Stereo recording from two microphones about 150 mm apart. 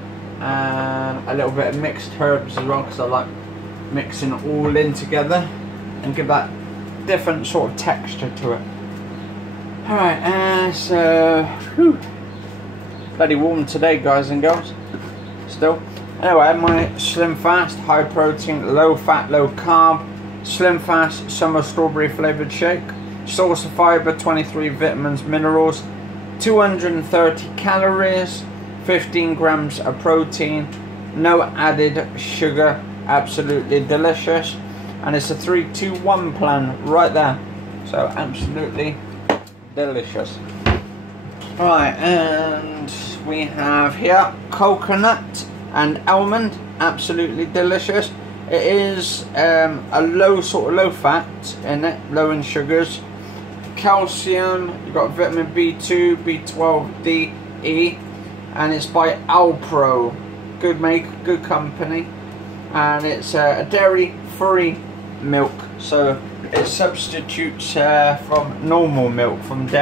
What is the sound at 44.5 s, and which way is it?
A man's voice, 25° left (ahead or behind).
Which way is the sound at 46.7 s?
10° left (ahead or behind).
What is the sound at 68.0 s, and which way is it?
Speech, 20° left (ahead or behind).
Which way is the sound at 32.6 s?
15° left (ahead or behind).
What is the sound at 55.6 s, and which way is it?
Speech, 10° left (ahead or behind).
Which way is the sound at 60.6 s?
25° left (ahead or behind).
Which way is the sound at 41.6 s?
50° left (ahead or behind).